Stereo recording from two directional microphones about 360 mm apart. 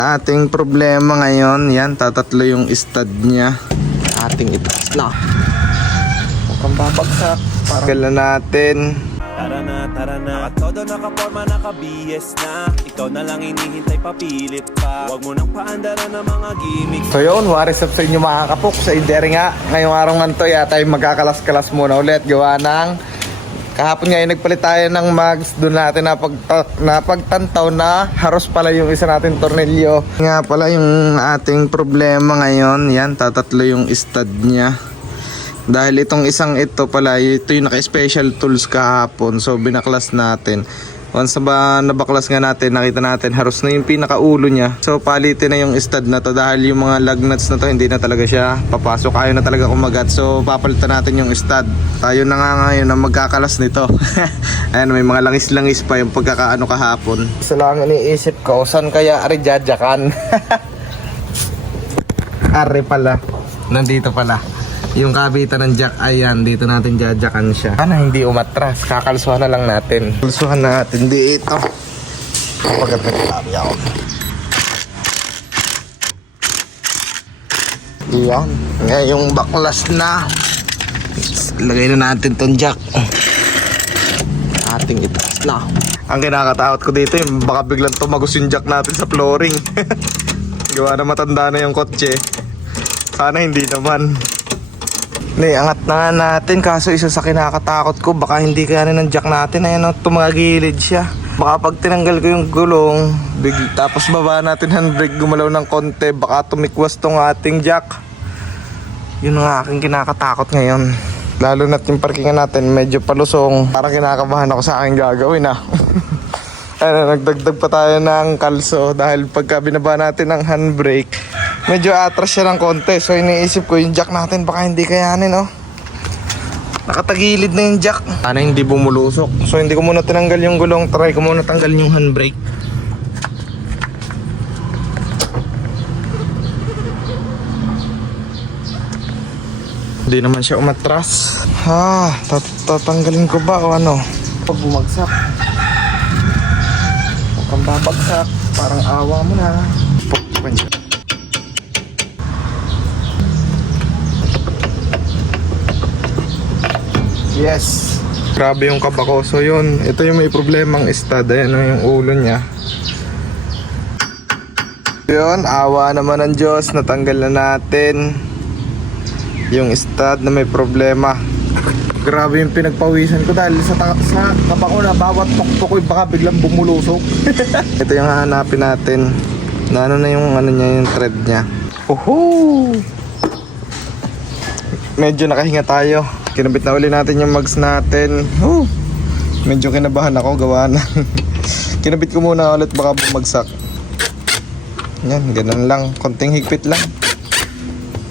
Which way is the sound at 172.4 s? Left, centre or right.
Centre.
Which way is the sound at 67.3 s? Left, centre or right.
Centre.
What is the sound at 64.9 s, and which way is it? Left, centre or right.
Speech, left.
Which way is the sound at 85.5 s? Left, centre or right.
Centre.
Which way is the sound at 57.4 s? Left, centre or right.
Centre.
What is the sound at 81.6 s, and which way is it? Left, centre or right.
A man's voice, centre.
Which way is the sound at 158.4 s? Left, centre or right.
Centre.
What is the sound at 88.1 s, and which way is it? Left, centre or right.
Speech, centre.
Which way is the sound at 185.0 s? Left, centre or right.
Centre.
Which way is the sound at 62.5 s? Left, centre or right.
Centre.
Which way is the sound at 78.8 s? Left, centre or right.
Centre.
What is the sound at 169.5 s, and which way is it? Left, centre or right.
Speech, centre.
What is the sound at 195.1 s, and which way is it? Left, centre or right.
Speech, centre.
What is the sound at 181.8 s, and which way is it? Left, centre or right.
Speech, centre.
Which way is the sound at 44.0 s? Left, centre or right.
Centre.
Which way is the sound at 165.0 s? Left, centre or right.
Centre.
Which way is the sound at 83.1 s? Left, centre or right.
Left.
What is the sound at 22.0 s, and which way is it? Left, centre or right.
A man's voice, centre.